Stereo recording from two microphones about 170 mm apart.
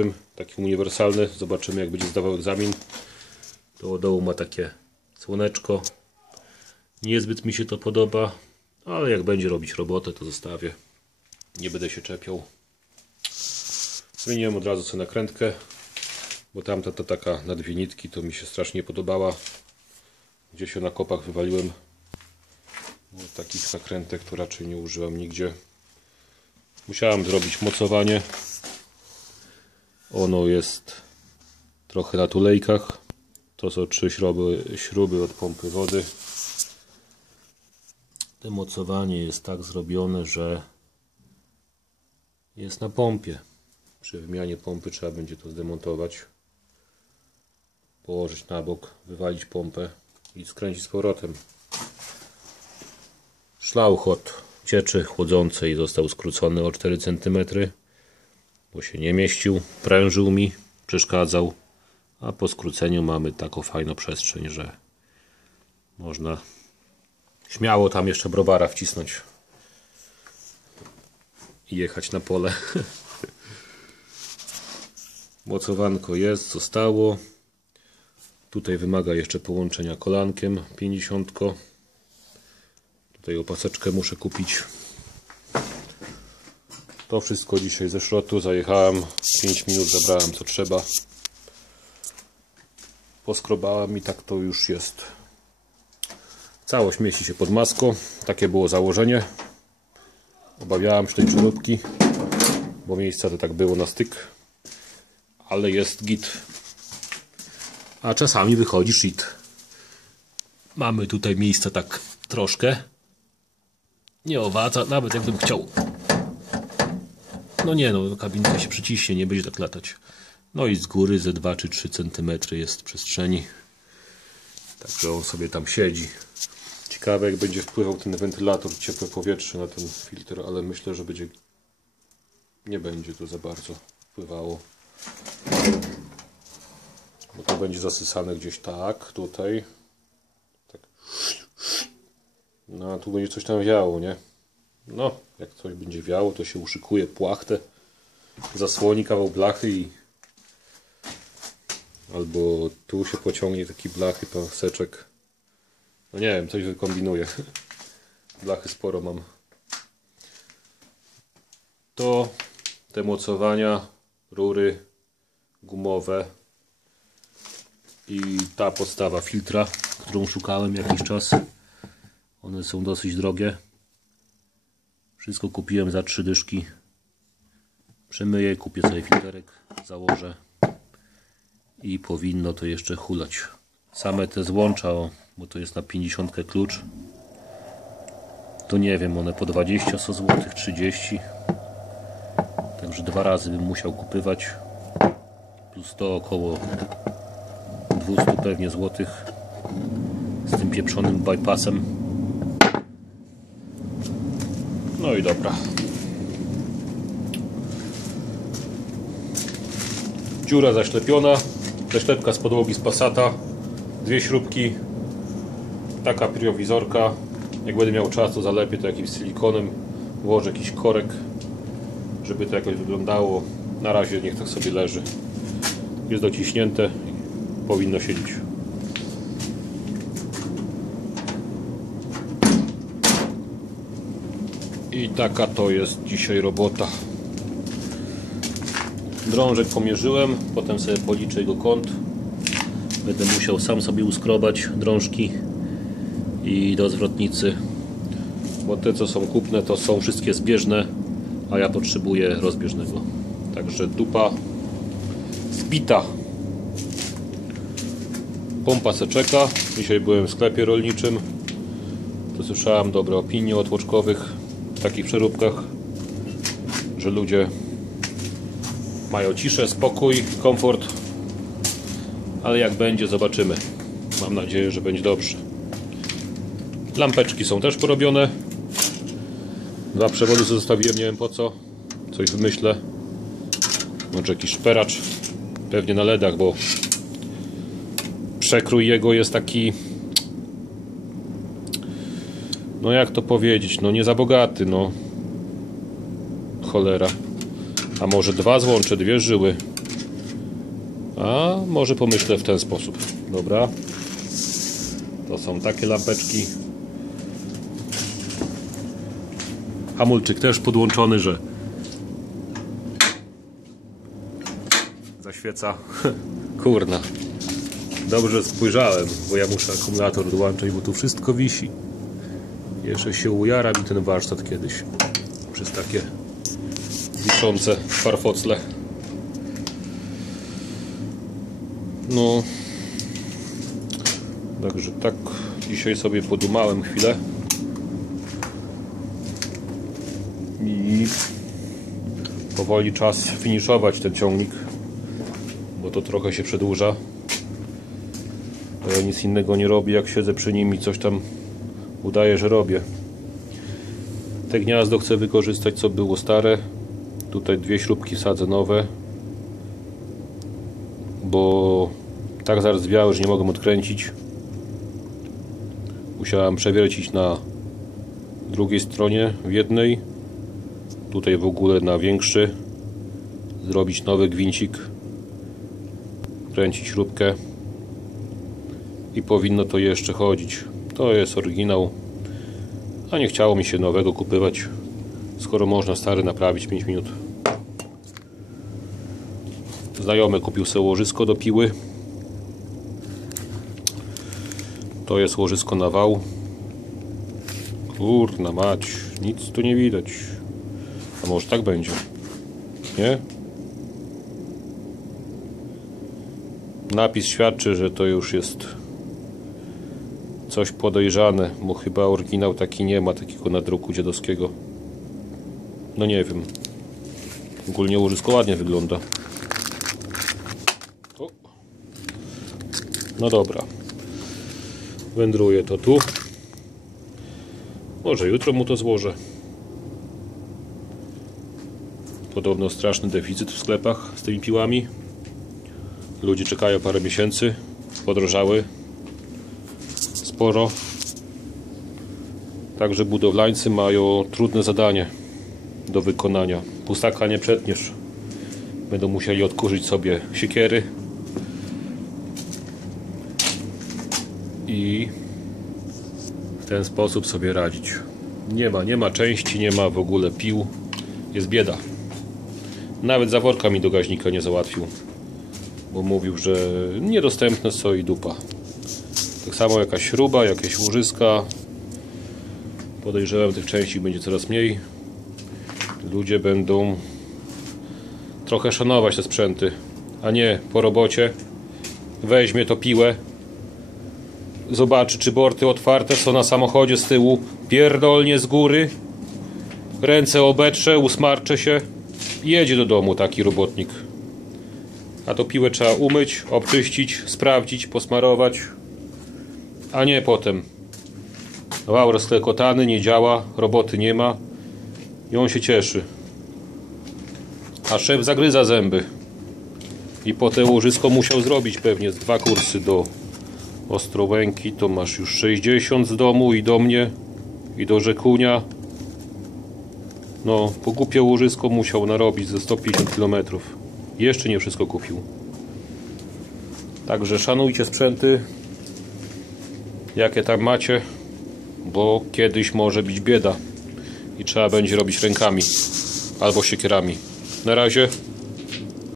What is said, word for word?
Taki uniwersalny. Zobaczymy, jak będzie zdawał egzamin. Do dołu ma takie słoneczko. Niezbyt mi się to podoba, ale jak będzie robić robotę, to zostawię. Nie będę się czepiał. Zmieniłem od razu sobie nakrętkę, bo tamta to taka na dwie nitki, to mi się strasznie podobała. Gdzieś ją na kopach wywaliłem. No, takich nakrętek to raczej nie użyłam nigdzie. Musiałem zrobić mocowanie. Ono jest trochę na tulejkach. To są trzy śruby, śruby od pompy wody. To mocowanie jest tak zrobione, że jest na pompie. Przy wymianie pompy trzeba będzie to zdemontować, położyć na bok, wywalić pompę i skręcić z powrotem. Szlauch od cieczy chłodzącej został skrócony o cztery centymetry, bo się nie mieścił, prężył mi, przeszkadzał, a po skróceniu mamy taką fajną przestrzeń, że można śmiało tam jeszcze browara wcisnąć i jechać na pole. Mocowanko jest, zostało. Tutaj wymaga jeszcze połączenia kolankiem pięćdziesiątką. Tutaj opaseczkę muszę kupić. To wszystko dzisiaj ze szrotu. Zajechałem pięć minut, zabrałem co trzeba. Poskrobałem i tak to już jest. Całość mieści się pod maską. Takie było założenie. Obawiałem się tej przeróbki, bo miejsca to tak było na styk. Ale jest git. A czasami wychodzi shit. Mamy tutaj miejsca tak troszkę. Nie owadza, nawet jakbym chciał. No nie no, kabinka się przyciśnie, nie będzie tak latać. No i z góry ze dwa czy trzy centymetry jest przestrzeni. Także on sobie tam siedzi. Ciekawe, jak będzie wpływał ten wentylator, ciepłe powietrze na ten filtr, ale myślę, że będzie... nie będzie to za bardzo wpływało. Bo to będzie zasysane gdzieś tak, tutaj. Tak. No a tu będzie coś tam wiało, nie? No, jak coś będzie wiało, to się uszykuje płachtę, zasłoni kawał blachy i... albo tu się pociągnie taki blachy, paseczek. No nie wiem, coś wykombinuję. Blachy sporo mam. To te mocowania, rury gumowe i ta podstawa filtra, którą szukałem jakiś czas. One są dosyć drogie. Wszystko kupiłem za trzy dyszki. Przemyję, kupię sobie filterek, założę i powinno to jeszcze hulać. Same te złącza, o, bo to jest na pięćdziesiątkę klucz, to nie wiem, one po dwadzieścia złotych, trzydzieści. Także dwa razy bym musiał kupywać. Plus to około dwieście pewnie złotych z tym pieprzonym bypassem. No i dobra. Dziura zaślepiona. Zaślepka z podłogi z Passata. Dwie śrubki. Taka prowizorka. Jak będę miał czas, to zalepię to jakimś silikonem. Włożę jakiś korek, żeby to jakoś wyglądało. Na razie niech tak sobie leży. Jest dociśnięte i powinno siedzieć. I taka to jest dzisiaj robota. Drążek pomierzyłem, potem sobie policzę jego kąt. Będę musiał sam sobie uskrobać drążki i do zwrotnicy, bo te co są kupne to są wszystkie zbieżne, a ja potrzebuję rozbieżnego. Także dupa zbita. Pompa se czeka. Dzisiaj byłem w sklepie rolniczym. To słyszałem dobre opinie od łoczkowych w takich przeróbkach, że ludzie mają ciszę, spokój, komfort. Ale jak będzie, zobaczymy. Mam nadzieję, że będzie dobrze. Lampeczki są też porobione. Dwa przewody zostawiłem, nie wiem po co. coś wymyślę. Może jakiś szperacz. Pewnie na ledach, bo przekrój jego jest taki, no jak to powiedzieć, no nie za bogaty, no cholera. A może dwa złącze, dwie żyły. A może pomyślę w ten sposób. Dobra. To są takie lampeczki. Hamulczyk też podłączony, że zaświeca. Kurna. Dobrze spojrzałem, bo ja muszę akumulator dołączyć, bo tu wszystko wisi. Jeszcze się ujara mi ten warsztat kiedyś przez takie wiszące farfocle. No. Także tak dzisiaj sobie podumałem chwilę. I powoli czas finiszować ten ciągnik, bo to trochę się przedłuża. Ja nic innego nie robię, jak siedzę przy nim i coś tam udaję, że robię. Te gniazdo chcę wykorzystać, co było stare. Tutaj dwie śrubki sadzę nowe, bo tak zarzwiały, że nie mogłem odkręcić. Musiałem przewiercić na drugiej stronie, w jednej. Tutaj w ogóle na większy. Zrobić nowy gwincik. Kręcić śrubkę. I powinno to jeszcze chodzić. To jest oryginał. A nie chciało mi się nowego kupywać, skoro można stary naprawić pięć minut. Znajomy kupił sobie łożysko do piły. To jest łożysko na wał. Kurna mać, nic tu nie widać. A może tak będzie? Nie? Napis świadczy, że to już jest coś podejrzane, bo chyba oryginał taki nie ma, takiego nadruku dziadowskiego. No nie wiem. Ogólnie łożysko ładnie wygląda. O. No dobra. Wędruje to tu. Może jutro mu to złożę. Podobno straszny deficyt w sklepach z tymi piłami. Ludzie czekają parę miesięcy. Podrożały sporo. Także budowlańcy mają trudne zadanie do wykonania. Pustaka nie przetniesz. Będą musieli odkurzyć sobie siekiery i w ten sposób sobie radzić. Nie ma, nie ma części, nie ma w ogóle pił. Jest bieda. Nawet zaworka mi do gaźnika nie załatwił, bo mówił, że niedostępne są i dupa. Tak samo jakaś śruba, jakieś łożyska. Podejrzewam, tych części będzie coraz mniej. Ludzie będą trochę szanować te sprzęty, a nie po robocie weźmie to piłę, zobaczy, czy borty otwarte są na samochodzie z tyłu, pierdolnie z góry, ręce obetrze, usmarcze się i jedzie do domu taki robotnik. A to piłę trzeba umyć, obczyścić, sprawdzić, posmarować, a nie potem wał rozklekotany, nie działa, roboty nie ma i on się cieszy. A szef zagryza zęby. I po te łożysko musiał zrobić pewnie z dwa kursy do Ostrołęki. To masz już sześćdziesiąt z domu i do mnie i do Rzekunia. No, po głupie łożysko musiał narobić ze sto pięćdziesiąt kilometrów. Jeszcze nie wszystko kupił. Także szanujcie sprzęty, jakie tam macie, bo kiedyś może być bieda i trzeba będzie robić rękami albo siekierami. Na razie.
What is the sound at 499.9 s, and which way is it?
Speech, 5° right (ahead or behind).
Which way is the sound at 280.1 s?
Centre (ahead or behind).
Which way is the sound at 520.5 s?
Centre (ahead or behind).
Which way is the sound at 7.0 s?
5° left (ahead or behind).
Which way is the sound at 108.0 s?
25° right (ahead or behind).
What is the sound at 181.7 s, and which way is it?
Speech, 10° right (ahead or behind).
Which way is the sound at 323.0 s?
20° left (ahead or behind).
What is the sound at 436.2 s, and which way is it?
Speech, 5° left (ahead or behind).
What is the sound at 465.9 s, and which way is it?
Speech, 10° right (ahead or behind).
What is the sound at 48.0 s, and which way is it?
Speech, 10° right (ahead or behind).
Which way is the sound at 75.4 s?
10° right (ahead or behind).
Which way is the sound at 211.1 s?
Centre (ahead or behind).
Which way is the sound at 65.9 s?
5° left (ahead or behind).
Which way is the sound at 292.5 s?
10° right (ahead or behind).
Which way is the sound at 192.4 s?
5° right (ahead or behind).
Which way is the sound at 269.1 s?
Centre (ahead or behind).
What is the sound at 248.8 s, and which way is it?
Speech, centre (ahead or behind).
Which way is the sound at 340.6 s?
15° right (ahead or behind).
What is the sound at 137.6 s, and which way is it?
Speech, 10° right (ahead or behind).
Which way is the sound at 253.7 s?
Centre (ahead or behind).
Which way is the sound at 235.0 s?
10° right (ahead or behind).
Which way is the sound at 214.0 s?
10° right (ahead or behind).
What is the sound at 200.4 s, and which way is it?
Speech, 10° right (ahead or behind).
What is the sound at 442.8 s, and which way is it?
Speech, 10° right (ahead or behind).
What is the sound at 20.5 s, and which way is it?
Speech, centre (ahead or behind).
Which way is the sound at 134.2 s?
5° right (ahead or behind).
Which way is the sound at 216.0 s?
10° left (ahead or behind).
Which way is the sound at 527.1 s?
10° right (ahead or behind).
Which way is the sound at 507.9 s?
5° right (ahead or behind).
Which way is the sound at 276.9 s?
Centre (ahead or behind).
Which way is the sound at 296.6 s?
5° right (ahead or behind).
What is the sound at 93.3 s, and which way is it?
Speech, 15° right (ahead or behind).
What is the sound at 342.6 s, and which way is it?
Speech, 10° right (ahead or behind).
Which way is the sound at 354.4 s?
10° right (ahead or behind).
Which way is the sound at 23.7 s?
Centre (ahead or behind).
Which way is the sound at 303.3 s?
15° right (ahead or behind).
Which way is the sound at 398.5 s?
Centre (ahead or behind).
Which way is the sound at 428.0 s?
5° left (ahead or behind).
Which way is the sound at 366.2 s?
5° right (ahead or behind).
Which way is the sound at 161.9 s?
5° right (ahead or behind).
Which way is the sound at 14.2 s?
Centre (ahead or behind).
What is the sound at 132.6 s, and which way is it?
Dishes, 5° right (ahead or behind).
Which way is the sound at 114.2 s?
Centre (ahead or behind).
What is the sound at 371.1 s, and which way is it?
Speech, 5° right (ahead or behind).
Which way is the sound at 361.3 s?
5° right (ahead or behind).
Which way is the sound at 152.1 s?
15° right (ahead or behind).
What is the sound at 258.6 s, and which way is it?
Speech, 5° right (ahead or behind).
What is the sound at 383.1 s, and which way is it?
Speech, centre (ahead or behind).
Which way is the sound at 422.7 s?
25° right (ahead or behind).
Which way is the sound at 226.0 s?
10° right (ahead or behind).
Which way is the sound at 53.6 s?
25° right (ahead or behind).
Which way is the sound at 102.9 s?
10° right (ahead or behind).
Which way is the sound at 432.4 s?
5° left (ahead or behind).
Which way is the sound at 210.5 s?
5° right (ahead or behind).